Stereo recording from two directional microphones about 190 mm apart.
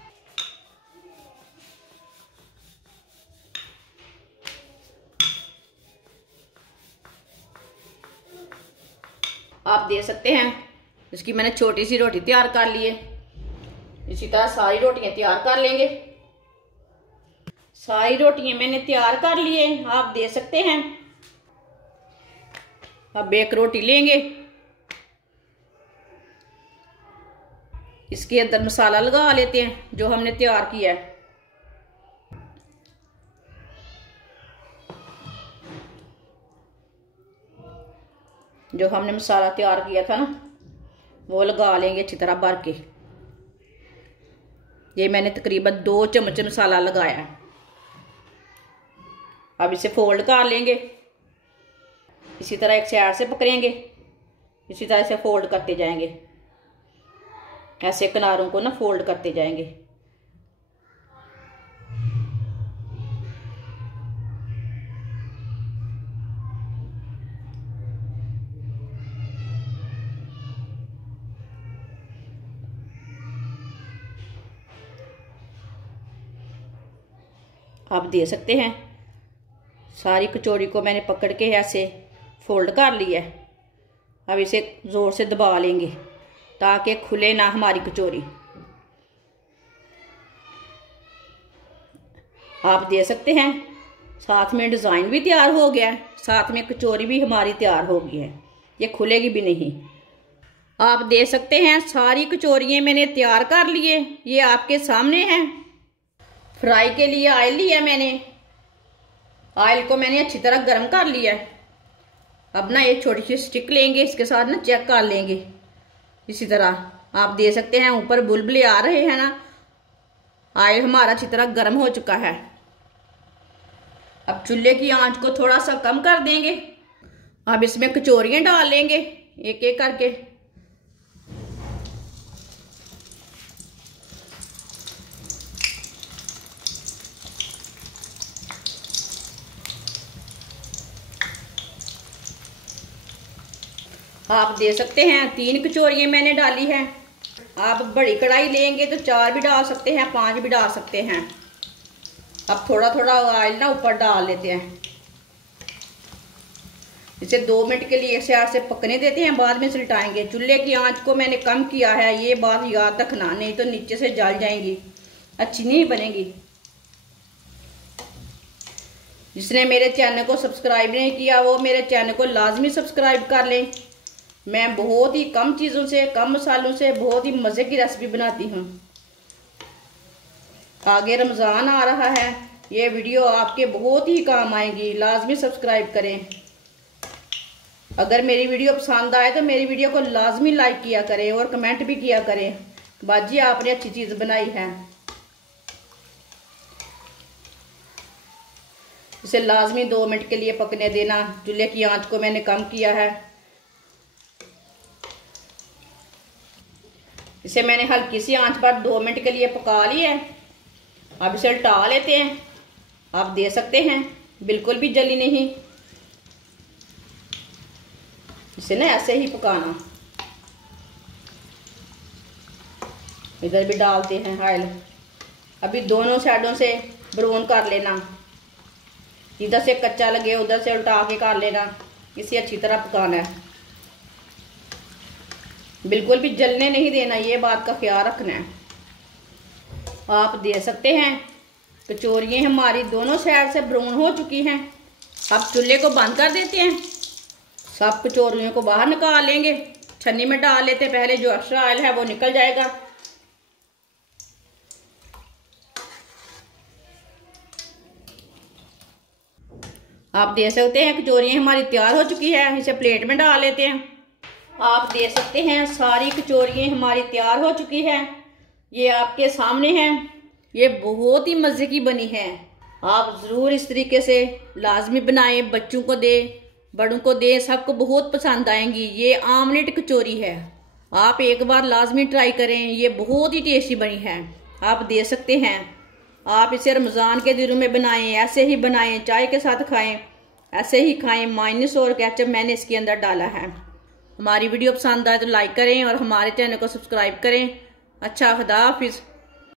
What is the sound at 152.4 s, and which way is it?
A woman's voice, 50° right (ahead or behind).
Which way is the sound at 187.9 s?
45° right (ahead or behind).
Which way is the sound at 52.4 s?
35° right (ahead or behind).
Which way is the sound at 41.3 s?
45° right (ahead or behind).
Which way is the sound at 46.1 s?
45° right (ahead or behind).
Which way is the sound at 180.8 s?
45° right (ahead or behind).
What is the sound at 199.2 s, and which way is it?
A woman's voice, 45° right (ahead or behind).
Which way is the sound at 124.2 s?
55° right (ahead or behind).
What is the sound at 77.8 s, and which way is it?
A woman's voice, 40° right (ahead or behind).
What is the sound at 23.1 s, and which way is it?
A woman's voice, 45° right (ahead or behind).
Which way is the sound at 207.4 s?
45° right (ahead or behind).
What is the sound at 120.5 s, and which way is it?
A woman's voice, 55° right (ahead or behind).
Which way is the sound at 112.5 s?
50° right (ahead or behind).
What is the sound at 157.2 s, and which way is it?
A woman's voice, 45° right (ahead or behind).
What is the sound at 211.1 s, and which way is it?
A woman's voice, 40° right (ahead or behind).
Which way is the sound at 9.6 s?
40° right (ahead or behind).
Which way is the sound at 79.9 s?
45° right (ahead or behind).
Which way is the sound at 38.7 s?
45° right (ahead or behind).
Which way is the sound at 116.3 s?
55° right (ahead or behind).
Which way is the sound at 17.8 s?
40° right (ahead or behind).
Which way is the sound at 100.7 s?
50° right (ahead or behind).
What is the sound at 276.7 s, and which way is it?
A woman's voice, 50° right (ahead or behind).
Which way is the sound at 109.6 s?
50° right (ahead or behind).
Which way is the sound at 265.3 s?
45° right (ahead or behind).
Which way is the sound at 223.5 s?
40° right (ahead or behind).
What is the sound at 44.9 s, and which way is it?
A woman's voice, 50° right (ahead or behind).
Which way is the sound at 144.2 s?
50° right (ahead or behind).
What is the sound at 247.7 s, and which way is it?
A woman's voice, 45° right (ahead or behind).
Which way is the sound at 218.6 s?
40° right (ahead or behind).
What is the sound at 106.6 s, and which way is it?
A woman's voice, 50° right (ahead or behind).